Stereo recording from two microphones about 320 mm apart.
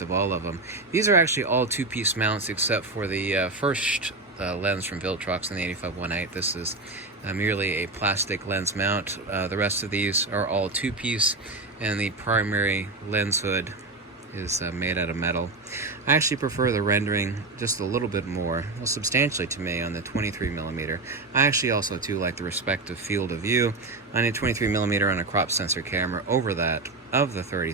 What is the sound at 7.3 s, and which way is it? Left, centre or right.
Speech, centre.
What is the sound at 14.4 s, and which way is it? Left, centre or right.
Speech, centre.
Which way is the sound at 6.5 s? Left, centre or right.
Centre.